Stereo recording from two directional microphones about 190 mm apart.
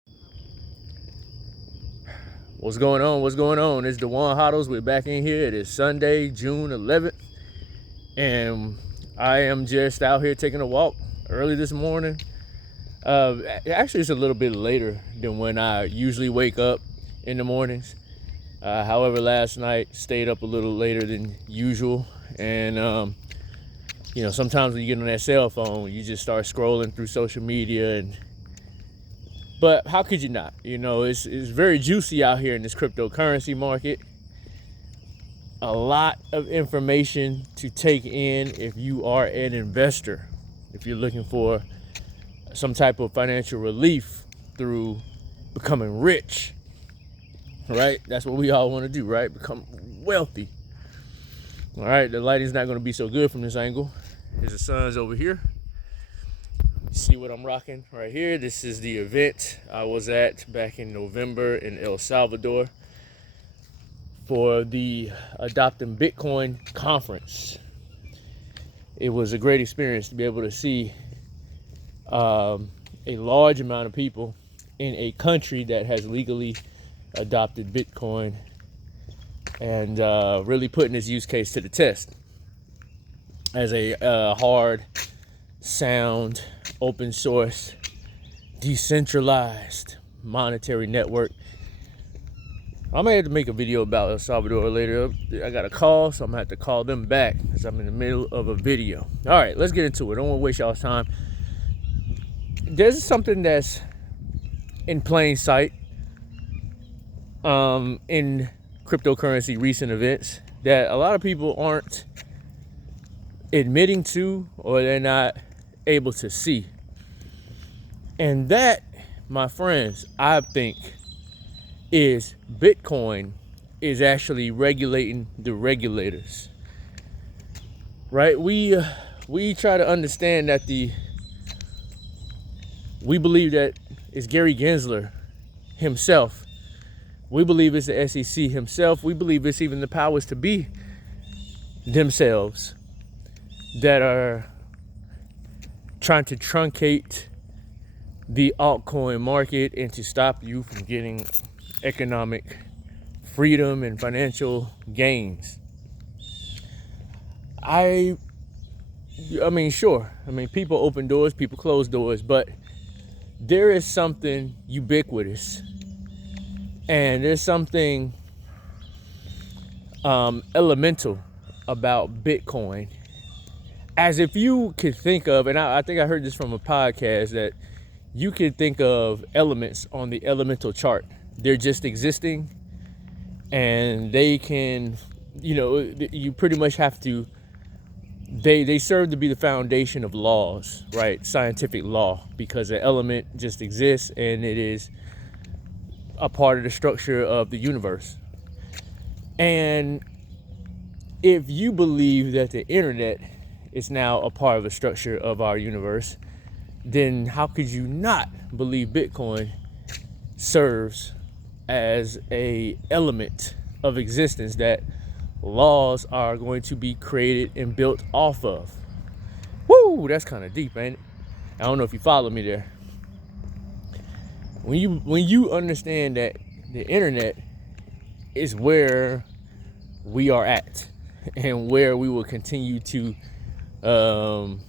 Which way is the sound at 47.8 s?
25° right (ahead or behind).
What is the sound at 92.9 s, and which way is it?
Speech, 30° right (ahead or behind).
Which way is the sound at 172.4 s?
30° right (ahead or behind).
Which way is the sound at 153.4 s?
20° right (ahead or behind).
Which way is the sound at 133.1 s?
25° right (ahead or behind).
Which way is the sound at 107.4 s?
15° right (ahead or behind).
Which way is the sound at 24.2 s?
20° right (ahead or behind).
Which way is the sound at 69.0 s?
25° right (ahead or behind).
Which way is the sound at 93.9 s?
20° right (ahead or behind).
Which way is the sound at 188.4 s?
15° right (ahead or behind).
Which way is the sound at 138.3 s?
15° right (ahead or behind).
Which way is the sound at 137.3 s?
25° right (ahead or behind).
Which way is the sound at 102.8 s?
30° right (ahead or behind).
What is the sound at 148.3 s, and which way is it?
Speech, 10° right (ahead or behind).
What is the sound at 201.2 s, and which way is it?
Speech, 20° right (ahead or behind).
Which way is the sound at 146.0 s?
10° right (ahead or behind).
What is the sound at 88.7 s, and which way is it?
Speech, 30° right (ahead or behind).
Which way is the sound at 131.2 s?
55° left (ahead or behind).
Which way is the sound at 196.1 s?
15° right (ahead or behind).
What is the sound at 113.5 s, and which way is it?
Speech, 20° right (ahead or behind).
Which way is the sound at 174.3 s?
15° right (ahead or behind).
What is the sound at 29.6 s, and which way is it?
Speech, 25° right (ahead or behind).